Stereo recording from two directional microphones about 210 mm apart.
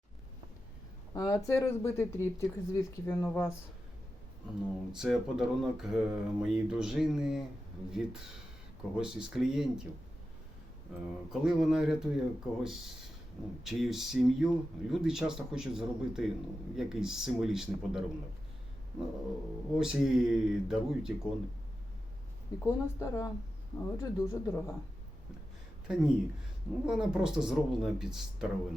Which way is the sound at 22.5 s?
15° left (ahead or behind).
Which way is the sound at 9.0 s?
5° right (ahead or behind).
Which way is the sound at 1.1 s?
15° left (ahead or behind).